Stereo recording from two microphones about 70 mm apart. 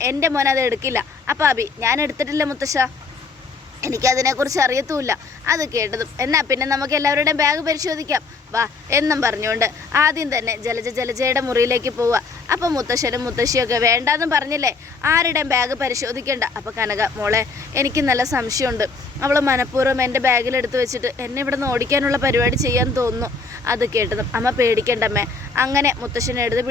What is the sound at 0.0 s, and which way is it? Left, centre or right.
Speech, right.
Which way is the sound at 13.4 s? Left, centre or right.
Right.